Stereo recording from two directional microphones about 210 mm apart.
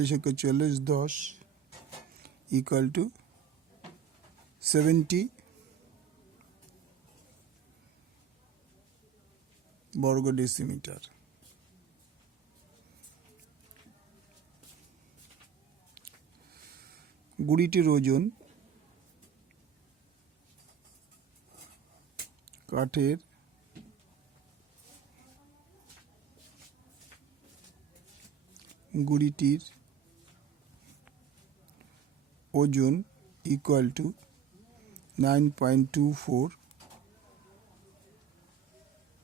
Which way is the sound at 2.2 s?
50° right (ahead or behind).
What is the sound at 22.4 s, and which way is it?
Speech, 45° right (ahead or behind).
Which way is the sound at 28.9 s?
45° right (ahead or behind).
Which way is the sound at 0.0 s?
50° right (ahead or behind).